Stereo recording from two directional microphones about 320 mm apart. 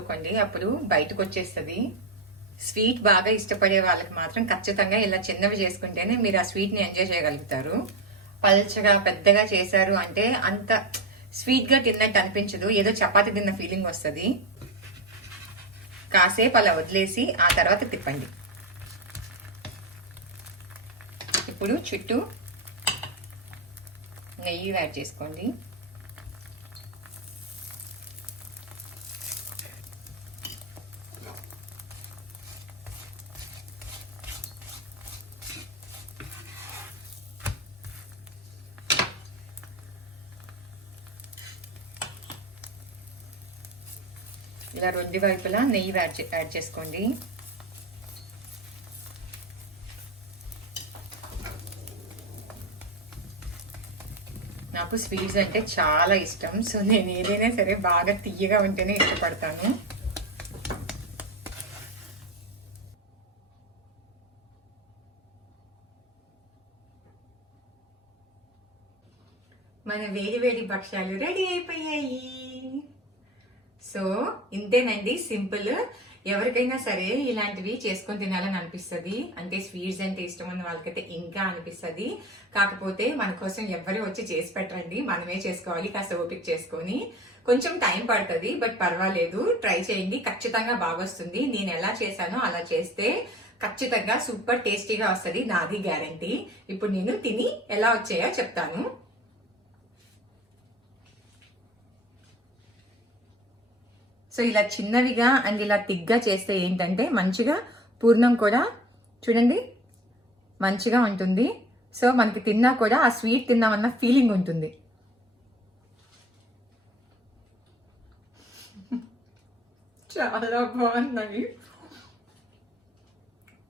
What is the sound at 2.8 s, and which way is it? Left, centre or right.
Speech, right.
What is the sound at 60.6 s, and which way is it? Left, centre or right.
Stir, centre.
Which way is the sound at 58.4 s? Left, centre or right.
Right.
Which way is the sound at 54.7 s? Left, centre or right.
Right.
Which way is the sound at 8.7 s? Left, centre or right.
Right.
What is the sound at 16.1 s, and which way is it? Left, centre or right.
Speech, right.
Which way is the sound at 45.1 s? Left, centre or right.
Right.